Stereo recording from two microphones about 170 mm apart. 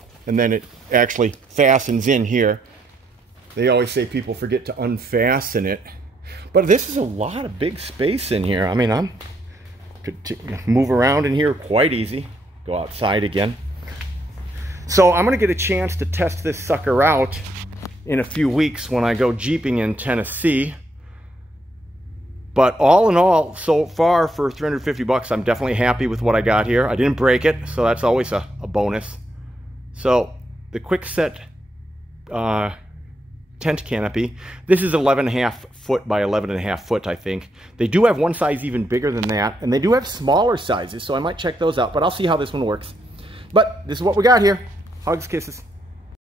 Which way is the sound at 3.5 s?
75° right (ahead or behind).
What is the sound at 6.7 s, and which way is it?
Speech, 40° right (ahead or behind).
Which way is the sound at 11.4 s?
35° right (ahead or behind).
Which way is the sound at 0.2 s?
55° right (ahead or behind).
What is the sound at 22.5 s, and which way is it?
Speech, 5° right (ahead or behind).